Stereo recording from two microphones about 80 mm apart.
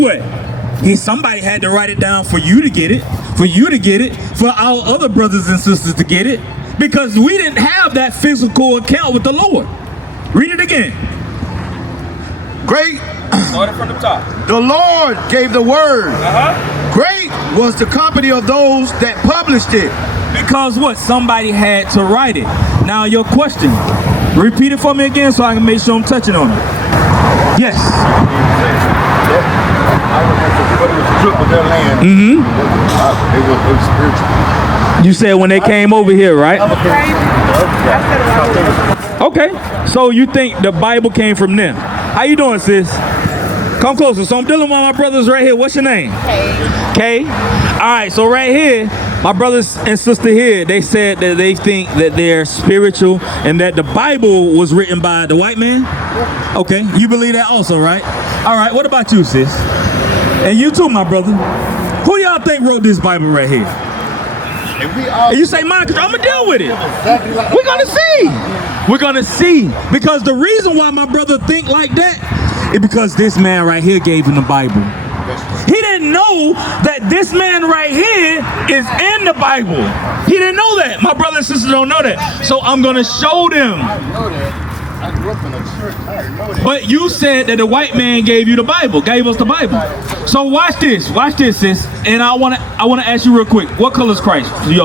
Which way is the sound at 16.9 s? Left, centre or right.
Right.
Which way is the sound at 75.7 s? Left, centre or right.
Right.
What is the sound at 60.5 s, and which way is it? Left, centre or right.
A man's voice, right.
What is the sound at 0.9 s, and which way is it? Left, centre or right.
A man's voice, right.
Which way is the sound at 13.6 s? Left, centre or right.
Centre.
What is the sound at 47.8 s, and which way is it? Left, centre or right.
Speech, centre.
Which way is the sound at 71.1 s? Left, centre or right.
Right.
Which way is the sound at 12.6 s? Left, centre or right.
Right.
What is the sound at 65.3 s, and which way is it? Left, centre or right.
A man's voice, right.